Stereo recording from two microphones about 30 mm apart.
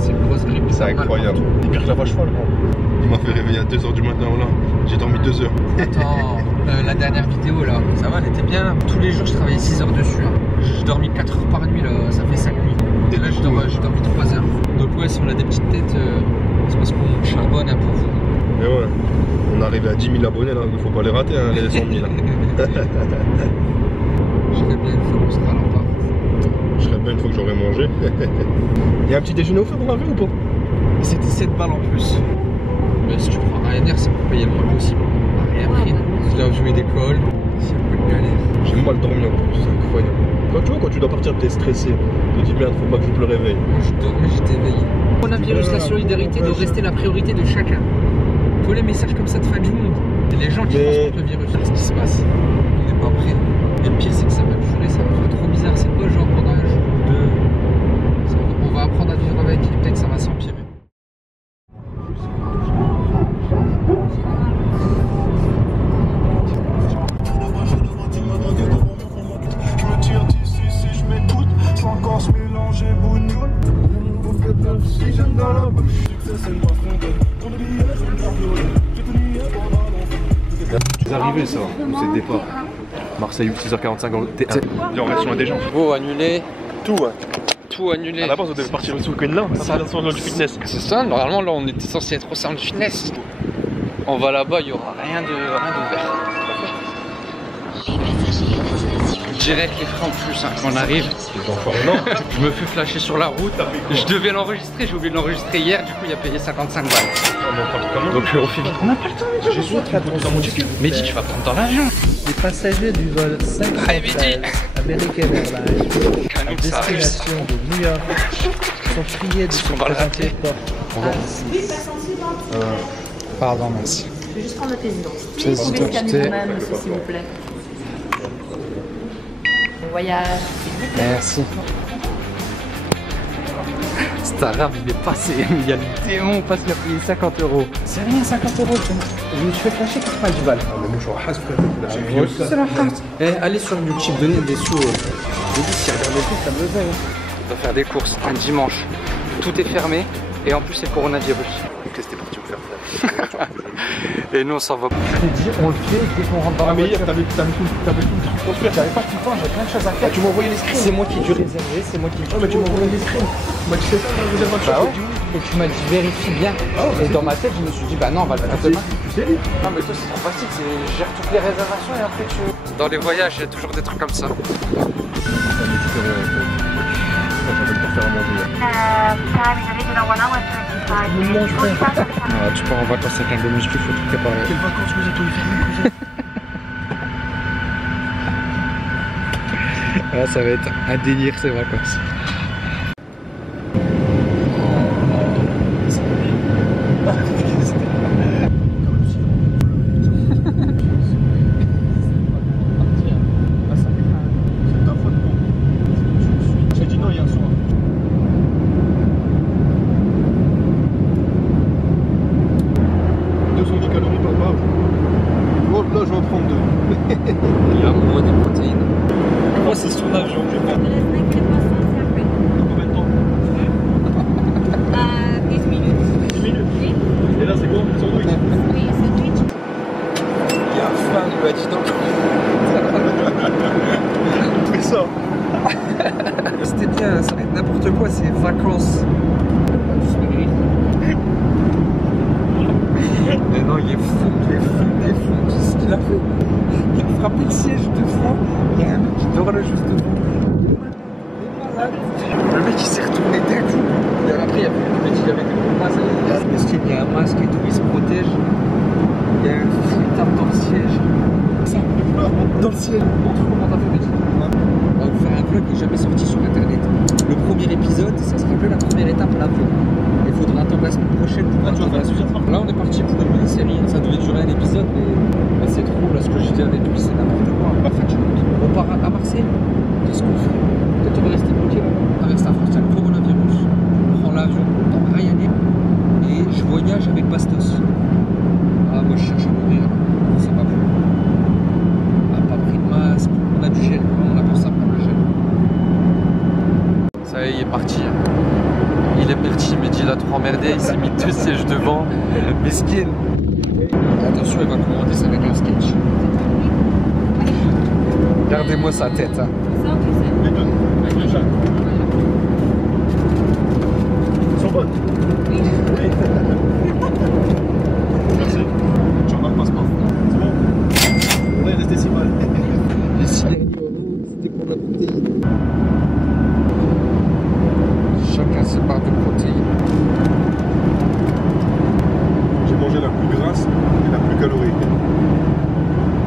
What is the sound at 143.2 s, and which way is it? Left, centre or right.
A man's voice, centre.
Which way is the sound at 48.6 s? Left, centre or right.
Left.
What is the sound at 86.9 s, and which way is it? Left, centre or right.
Speech, right.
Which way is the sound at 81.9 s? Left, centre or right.
Right.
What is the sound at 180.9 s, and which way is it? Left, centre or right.
Speech, centre.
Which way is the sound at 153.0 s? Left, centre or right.
Right.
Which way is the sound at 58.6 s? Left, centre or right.
Left.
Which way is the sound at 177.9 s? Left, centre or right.
Centre.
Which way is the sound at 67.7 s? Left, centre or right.
Right.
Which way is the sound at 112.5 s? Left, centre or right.
Centre.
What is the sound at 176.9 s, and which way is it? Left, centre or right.
Music, centre.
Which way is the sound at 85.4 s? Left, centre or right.
Right.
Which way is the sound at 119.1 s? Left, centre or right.
Centre.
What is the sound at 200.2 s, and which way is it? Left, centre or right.
Vehicle, left.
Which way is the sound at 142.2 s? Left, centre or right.
Centre.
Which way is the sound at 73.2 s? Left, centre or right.
Left.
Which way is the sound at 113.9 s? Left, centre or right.
Centre.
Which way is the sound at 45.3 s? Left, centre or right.
Left.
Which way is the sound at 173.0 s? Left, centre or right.
Centre.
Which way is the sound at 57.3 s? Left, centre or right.
Centre.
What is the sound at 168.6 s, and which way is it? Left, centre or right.
Speech, right.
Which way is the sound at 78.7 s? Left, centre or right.
Centre.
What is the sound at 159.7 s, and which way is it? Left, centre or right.
Speech, centre.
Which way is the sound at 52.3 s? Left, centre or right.
Centre.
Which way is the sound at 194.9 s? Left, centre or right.
Centre.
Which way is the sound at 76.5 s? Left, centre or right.
Left.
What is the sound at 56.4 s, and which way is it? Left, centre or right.
Vehicle, centre.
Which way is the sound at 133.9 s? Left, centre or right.
Centre.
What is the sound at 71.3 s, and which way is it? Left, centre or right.
Music, centre.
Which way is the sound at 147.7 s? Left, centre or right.
Right.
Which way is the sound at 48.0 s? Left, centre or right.
Centre.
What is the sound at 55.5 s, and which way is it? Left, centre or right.
Speech, left.